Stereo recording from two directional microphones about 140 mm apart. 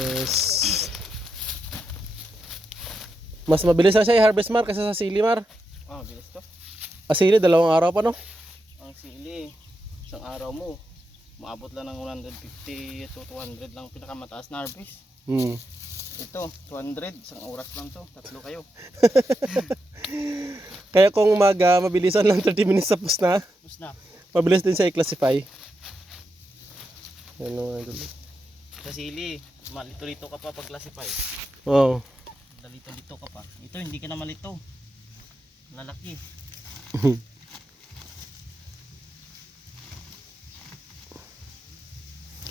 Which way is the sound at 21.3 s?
20° right (ahead or behind).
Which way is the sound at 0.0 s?
Centre (ahead or behind).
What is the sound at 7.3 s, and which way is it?
Speech, 15° right (ahead or behind).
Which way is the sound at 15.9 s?
20° left (ahead or behind).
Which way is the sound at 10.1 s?
Centre (ahead or behind).